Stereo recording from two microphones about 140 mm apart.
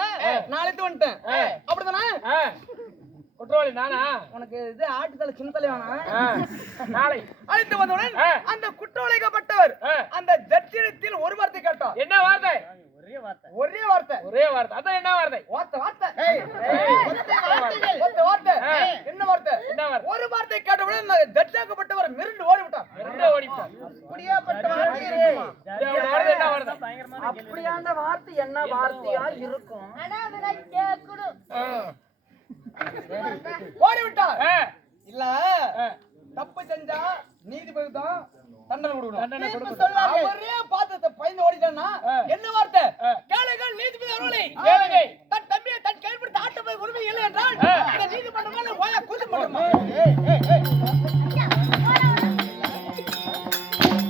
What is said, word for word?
நாளைக்கு வந்துட்டேன் அப்படிதானே குற்றவாளி நானா உனக்கு இது ஆட்டு தலை சின்ன தலை வேணாம் நாளை அழைத்து வந்தவுடன் அந்த குற்றவாளிக்கப்பட்டவர் அந்த ஜட்ஜிடத்தில் ஒரு வார்த்தை கேட்டார் என்ன வார்த்தை ஒரே வார்த்தை ஒரே வார்த்தை ஒரே வார்த்தை அதான் என்ன வார்த்தை வார்த்தை வார்த்தை வார்த்தை வார்த்தை என்ன வார்த்தை என்ன வார்த்தை ஒரு வார்த்தை கேட்டவுடன் அந்த ஜட்ஜாக்கப்பட்டவர் மிரண்டு ஓடி விட்டார் மிரண்டு ஓடி விட்டார் அப்படியாப்பட்ட வார்த்தை என்ன வார்த்தை பயங்கரமான அப்படியான வார்த்தை என்ன வார்த்தையா இருக்கும் ஆனா அத கேட்கணும் ஓடி விட்டார் இல்ல தப்பு செஞ்சா நீதிபதி தான் தண்டனை கொடுக்கணும் தண்டனை கொடுக்கணும் அவரே பாத்தத பயந்து ஓடிட்டானா என்ன வார்த்தை கேளுங்கள் நீதிபதி அவர்களே கேளுங்க தன் தம்பியை தன் கைப்பிடித்து ஆட்டப்பை உரிமை இல்லை என்றால் இந்த நீதிமன்றமால போய் கூத்து பண்ணுமா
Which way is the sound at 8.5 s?
20° right (ahead or behind).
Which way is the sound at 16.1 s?
15° left (ahead or behind).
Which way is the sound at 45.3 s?
15° right (ahead or behind).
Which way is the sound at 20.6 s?
25° right (ahead or behind).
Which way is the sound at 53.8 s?
15° right (ahead or behind).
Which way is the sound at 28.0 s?
5° left (ahead or behind).